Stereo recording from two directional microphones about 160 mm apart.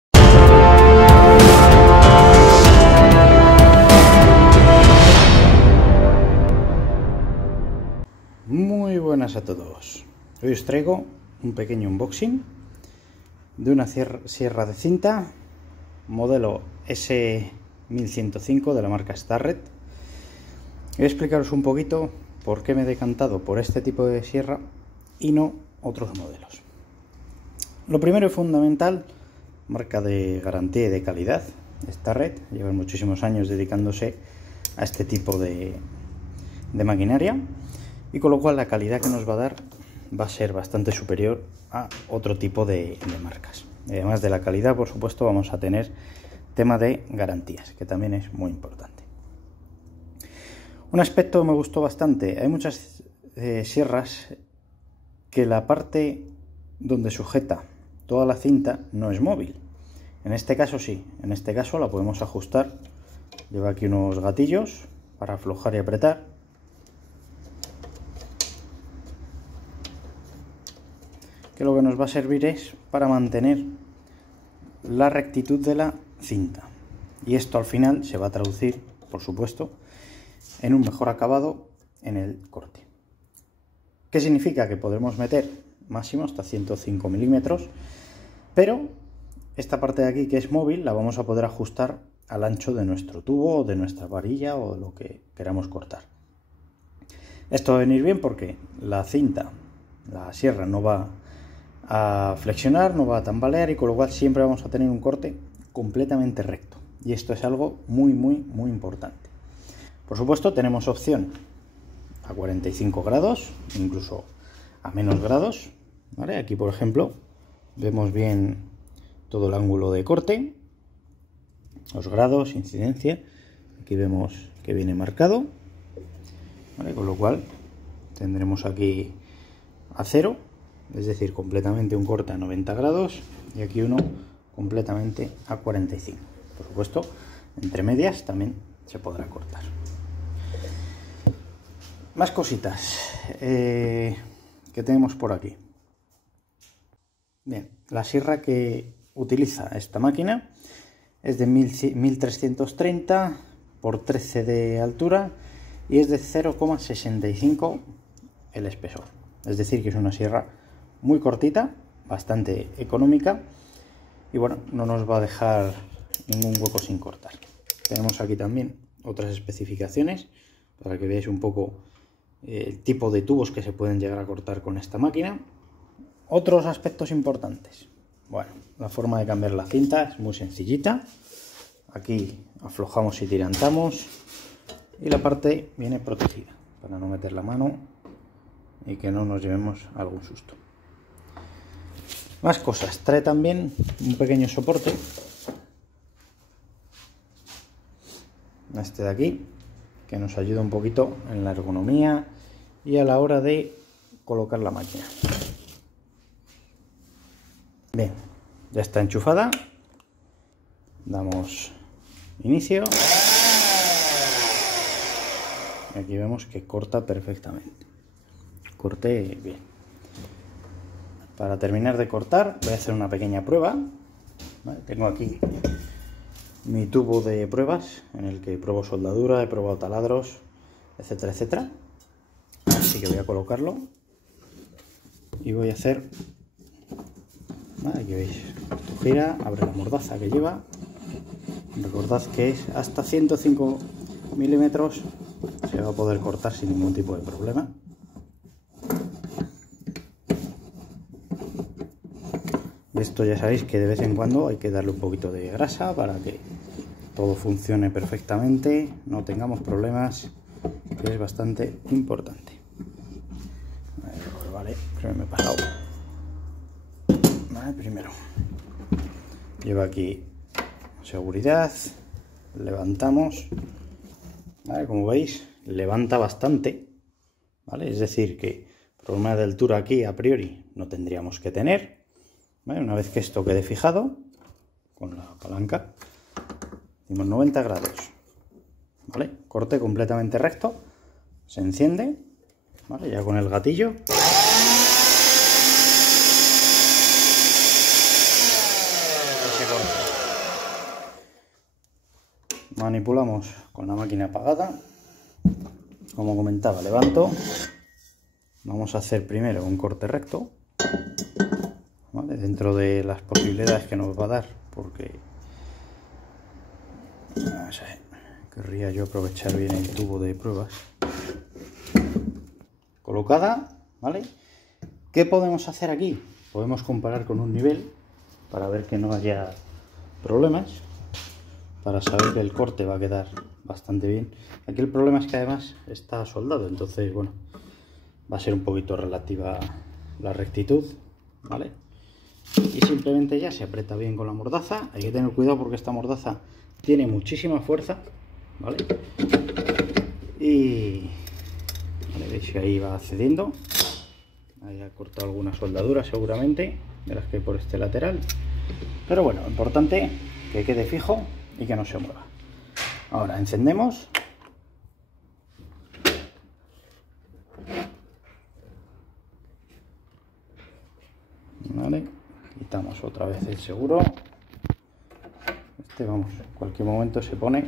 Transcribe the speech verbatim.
Muy buenas a todos. Hoy os traigo un pequeño unboxing de una sierra de cinta modelo S mil ciento cinco de la marca Starrett. Voy a explicaros un poquito por qué me he decantado por este tipo de sierra y no otros modelos. Lo primero y fundamental, marca de garantía y de calidad. Starrett lleva muchísimos años dedicándose a este tipo de, de maquinaria, y con lo cual la calidad que nos va a dar va a ser bastante superior a otro tipo de, de marcas. Además de la calidad, por supuesto, vamos a tener tema de garantías, que también es muy importante. Un aspecto que me gustó bastante: hay muchas eh, sierras que la parte donde sujeta toda la cinta no es móvil. En este caso sí, en este caso la podemos ajustar. Lleva aquí unos gatillos para aflojar y apretar. Que lo que nos va a servir es para mantener la rectitud de la cinta, y esto al final se va a traducir, por supuesto, en un mejor acabado en el corte. ¿Qué significa? Que podremos meter máximo hasta ciento cinco milímetros, pero esta parte de aquí, que es móvil, la vamos a poder ajustar al ancho de nuestro tubo o de nuestra varilla o lo que queramos cortar. Esto va a venir bien porque la cinta, la sierra, no va a flexionar, no va a tambalear, y con lo cual siempre vamos a tener un corte completamente recto, y esto es algo muy muy muy importante. Por supuesto, tenemos opción a cuarenta y cinco grados, incluso a menos grados, ¿vale? Aquí, por ejemplo, vemos bien todo el ángulo de corte, los grados, incidencia. Aquí vemos que viene marcado, ¿vale? Con lo cual tendremos aquí a cero, es decir, completamente un corte a noventa grados, y aquí uno completamente a cuarenta y cinco. Por supuesto, entre medias también se podrá cortar. Más cositas eh, que tenemos por aquí. Bien, la sierra que utiliza esta máquina es de mil trescientos treinta por trece de altura y es de cero coma sesenta y cinco el espesor. Es decir, que es una sierra muy cortita, bastante económica, y bueno, no nos va a dejar ningún hueco sin cortar. Tenemos aquí también otras especificaciones para que veáis un poco el tipo de tubos que se pueden llegar a cortar con esta máquina. Otros aspectos importantes: bueno, la forma de cambiar la cinta es muy sencillita. Aquí aflojamos y tirantamos, y la parte viene protegida para no meter la mano y que no nos llevemos algún susto. Más cosas: trae también un pequeño soporte, este de aquí, que nos ayuda un poquito en la ergonomía y a la hora de colocar la máquina. Bien, ya está enchufada. Damos inicio. Aquí vemos que corta perfectamente. Corté bien. Para terminar de cortar voy a hacer una pequeña prueba. Vale, tengo aquí mi tubo de pruebas en el que pruebo soldadura, he probado taladros, etcétera, etcétera. Así que voy a colocarlo y voy a hacer, vale, aquí veis, esto gira, abre la mordaza que lleva. Recordad que es hasta ciento cinco milímetros, se va a poder cortar sin ningún tipo de problema. Esto ya sabéis que de vez en cuando hay que darle un poquito de grasa para que todo funcione perfectamente, no tengamos problemas, que es bastante importante. Vale, creo que me he pasado. Vale, primero lleva aquí seguridad, levantamos, vale, como veis levanta bastante, vale, es decir que problema de altura aquí a priori no tendríamos que tener. Vale, una vez que esto quede fijado con la palanca, decimos noventa grados, ¿vale? Corte completamente recto, se enciende, ¿vale? Ya con el gatillo. Se corta. Manipulamos con la máquina apagada. Como comentaba, levanto. Vamos a hacer primero un corte recto. ¿Vale? Dentro de las posibilidades que nos va a dar, porque no sé, querría yo aprovechar bien el tubo de pruebas. Colocada, ¿vale? ¿Qué podemos hacer aquí? Podemos comparar con un nivel para ver que no haya problemas, para saber que el corte va a quedar bastante bien. Aquí el problema es que además está soldado, entonces bueno, va a ser un poquito relativa la rectitud, ¿vale? Y simplemente ya se aprieta bien con la mordaza. Hay que tener cuidado porque esta mordaza tiene muchísima fuerza, ¿vale? Y vale, veis que ahí va cediendo. Ahí ha cortado alguna soldadura seguramente de las que hay por este lateral, pero bueno, importante que quede fijo y que no se mueva. Ahora encendemos. Vale, quitamos otra vez el seguro. Este, vamos, en cualquier momento se pone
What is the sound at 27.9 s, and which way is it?
Speech, centre (ahead or behind).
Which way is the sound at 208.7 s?
5° right (ahead or behind).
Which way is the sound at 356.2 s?
20° right (ahead or behind).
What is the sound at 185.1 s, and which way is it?
Speech, 10° left (ahead or behind).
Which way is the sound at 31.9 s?
15° left (ahead or behind).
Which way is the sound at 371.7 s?
45° left (ahead or behind).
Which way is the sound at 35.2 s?
5° left (ahead or behind).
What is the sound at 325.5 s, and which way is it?
Speech, 20° left (ahead or behind).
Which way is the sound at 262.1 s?
Centre (ahead or behind).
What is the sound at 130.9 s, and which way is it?
Speech, 5° left (ahead or behind).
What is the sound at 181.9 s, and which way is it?
Speech, 5° right (ahead or behind).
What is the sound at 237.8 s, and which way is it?
Speech, 15° left (ahead or behind).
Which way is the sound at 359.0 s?
5° left (ahead or behind).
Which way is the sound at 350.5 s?
Centre (ahead or behind).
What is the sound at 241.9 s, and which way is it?
Speech, 20° left (ahead or behind).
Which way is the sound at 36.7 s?
Centre (ahead or behind).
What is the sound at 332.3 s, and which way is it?
Speech, 35° left (ahead or behind).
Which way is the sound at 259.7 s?
10° left (ahead or behind).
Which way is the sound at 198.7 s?
Centre (ahead or behind).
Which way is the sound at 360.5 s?
15° left (ahead or behind).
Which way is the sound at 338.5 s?
20° left (ahead or behind).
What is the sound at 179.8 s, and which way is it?
Speech, 25° left (ahead or behind).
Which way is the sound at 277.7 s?
5° right (ahead or behind).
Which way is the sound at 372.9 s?
35° left (ahead or behind).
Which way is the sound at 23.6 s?
15° left (ahead or behind).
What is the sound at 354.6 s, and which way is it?
Speech, 5° right (ahead or behind).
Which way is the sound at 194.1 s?
45° left (ahead or behind).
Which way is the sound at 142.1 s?
15° left (ahead or behind).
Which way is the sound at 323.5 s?
Centre (ahead or behind).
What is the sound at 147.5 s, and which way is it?
Speech, 10° left (ahead or behind).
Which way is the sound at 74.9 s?
Centre (ahead or behind).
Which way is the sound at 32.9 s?
Centre (ahead or behind).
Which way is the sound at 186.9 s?
35° right (ahead or behind).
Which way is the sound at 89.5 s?
Centre (ahead or behind).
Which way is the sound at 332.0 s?
15° left (ahead or behind).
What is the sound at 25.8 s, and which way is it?
Speech, 15° right (ahead or behind).